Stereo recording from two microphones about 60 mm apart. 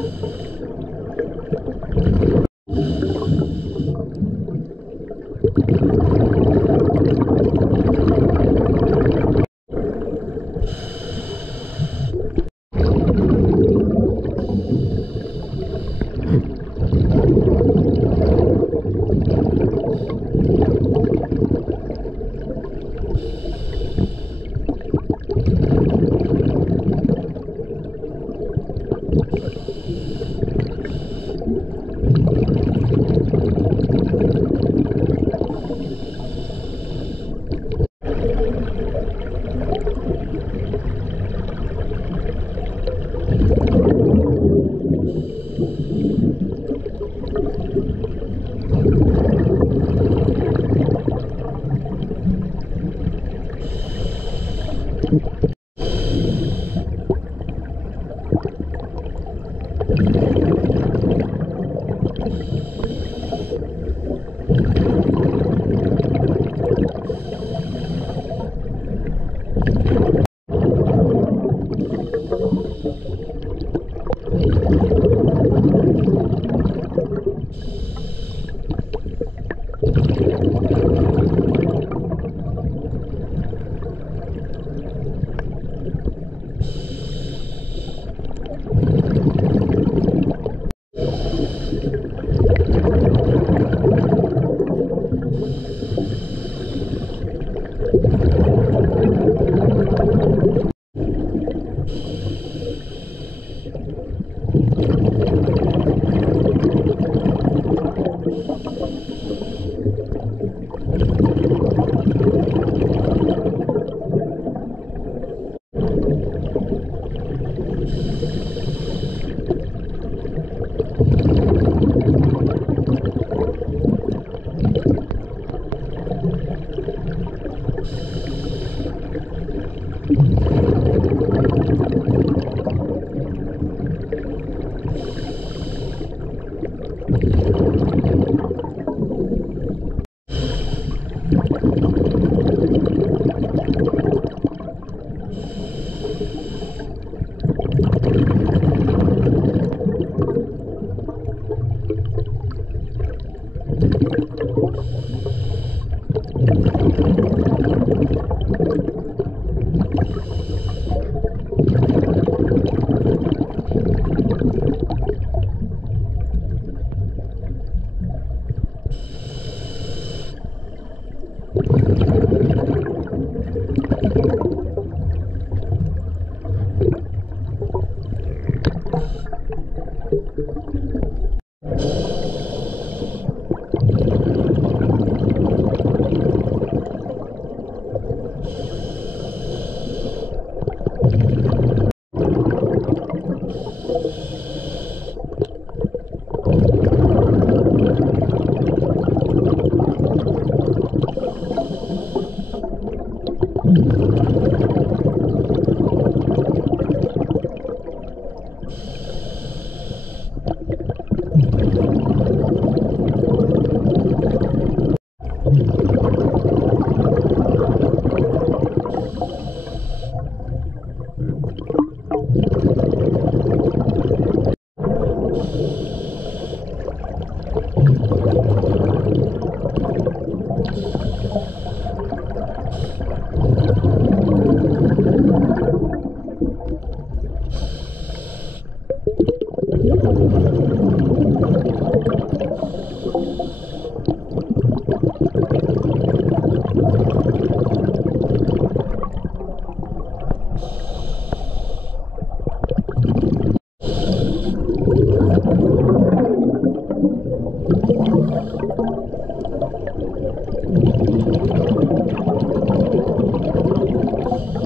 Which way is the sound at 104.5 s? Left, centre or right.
Right.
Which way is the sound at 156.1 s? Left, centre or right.
Right.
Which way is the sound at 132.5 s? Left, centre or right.
Right.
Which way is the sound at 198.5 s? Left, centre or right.
Right.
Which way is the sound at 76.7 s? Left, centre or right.
Right.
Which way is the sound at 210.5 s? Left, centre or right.
Right.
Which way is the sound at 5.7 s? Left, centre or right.
Right.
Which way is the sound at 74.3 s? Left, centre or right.
Right.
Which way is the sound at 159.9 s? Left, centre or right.
Right.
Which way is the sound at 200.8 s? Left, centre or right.
Right.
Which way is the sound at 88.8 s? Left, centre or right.
Right.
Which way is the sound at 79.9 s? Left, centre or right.
Right.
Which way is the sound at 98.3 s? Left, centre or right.
Right.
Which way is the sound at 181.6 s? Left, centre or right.
Right.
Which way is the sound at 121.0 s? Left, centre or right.
Right.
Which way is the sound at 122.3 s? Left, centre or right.
Right.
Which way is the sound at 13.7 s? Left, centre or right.
Right.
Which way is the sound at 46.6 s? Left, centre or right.
Right.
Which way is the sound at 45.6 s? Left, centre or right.
Right.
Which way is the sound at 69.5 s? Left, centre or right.
Right.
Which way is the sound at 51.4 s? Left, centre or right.
Centre.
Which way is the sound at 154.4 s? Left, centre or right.
Right.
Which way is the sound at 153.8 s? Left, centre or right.
Right.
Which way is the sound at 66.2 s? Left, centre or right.
Right.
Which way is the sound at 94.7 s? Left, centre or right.
Centre.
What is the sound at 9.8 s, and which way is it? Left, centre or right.
Roar, right.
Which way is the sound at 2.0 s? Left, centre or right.
Right.